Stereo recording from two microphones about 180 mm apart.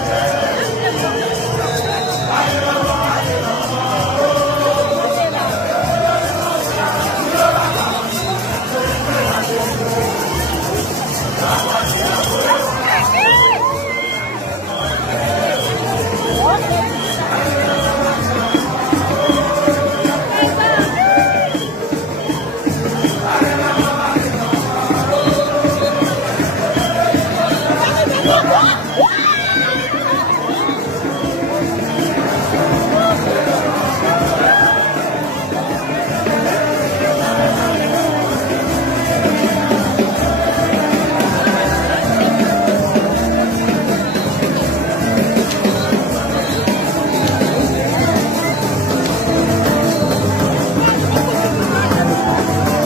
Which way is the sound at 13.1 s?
50° left (ahead or behind).